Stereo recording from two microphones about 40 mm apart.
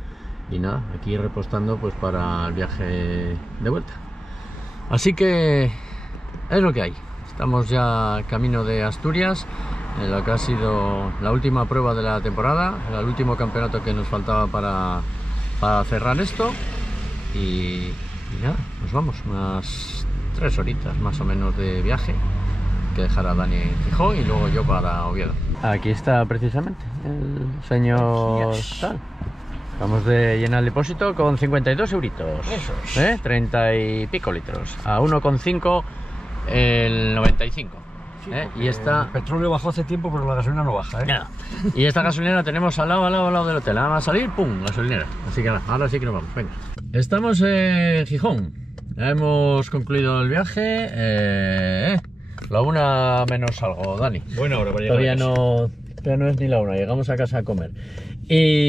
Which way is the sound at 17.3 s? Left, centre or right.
Centre.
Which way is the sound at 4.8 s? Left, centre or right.
Centre.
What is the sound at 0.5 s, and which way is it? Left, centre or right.
Speech, centre.